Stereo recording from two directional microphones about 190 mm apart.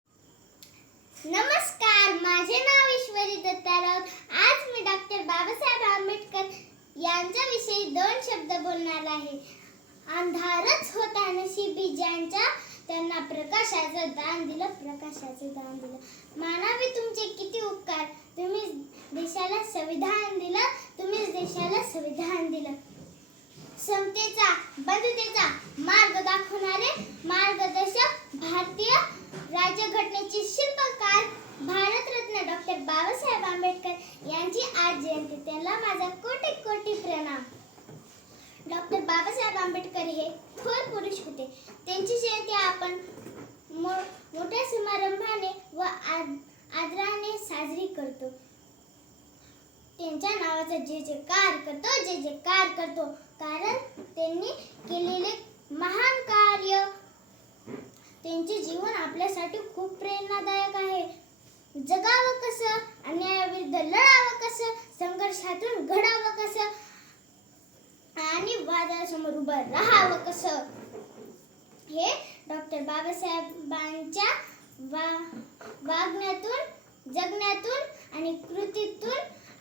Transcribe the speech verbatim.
नमस्कार, माझे नाव ईश्वरी दत्ता राऊत. आज मी डॉक्टर बाबासाहेब आंबेडकर यांच्याविषयी दोन शब्द बोलणार आहे. अंधारच होता नशिबी ज्यांच्या, त्यांना प्रकाशाचं दान दिलं, प्रकाशाचं दान दिलं. मानावी तुमचे किती उपकार, तुम्ही देशाला संविधान दिलं, तुम्ही देशाला संविधान दिलं. समतेचा, बंधुतेचा मार्ग दाखवणारे मार्गदर्शक, भारतीय राज्यघटनेचे शिल्पकार, भारतरत्न डॉक्टर बाबासाहेब आंबेडकर यांची आज जयंती. त्यांना माझा कोटी कोटी प्रणाम. डॉक्टर बाबासाहेब आंबेडकर हे थोर पुरुष होते. त्यांची जयंती आपण मो, मोठ्या समारंभाने व आदराने साजरी करतो. त्यांच्या नावाचा जय जयकार करतो, जय जयकार करतो, कारण त्यांनी केलेले महान कार्य, त्यांचे जीवन आपल्यासाठी खूप प्रेरणादायक आहे. जगावं कसं, अन्यायाविरुद्ध लढावं कसं, संघर्षातून घडावं कसं आणि वादळासमोर उभं राहावं कसं, हे डॉक्टर बाबासाहेबांच्या वा वागण्यातून, जगण्यातून आणि कृतीतून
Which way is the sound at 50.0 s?
25° left (ahead or behind).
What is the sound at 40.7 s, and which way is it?
A child's voice, 25° left (ahead or behind).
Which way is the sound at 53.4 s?
20° left (ahead or behind).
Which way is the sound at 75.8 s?
25° left (ahead or behind).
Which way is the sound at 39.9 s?
25° left (ahead or behind).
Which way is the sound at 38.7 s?
25° left (ahead or behind).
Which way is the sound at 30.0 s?
25° left (ahead or behind).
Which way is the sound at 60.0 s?
25° left (ahead or behind).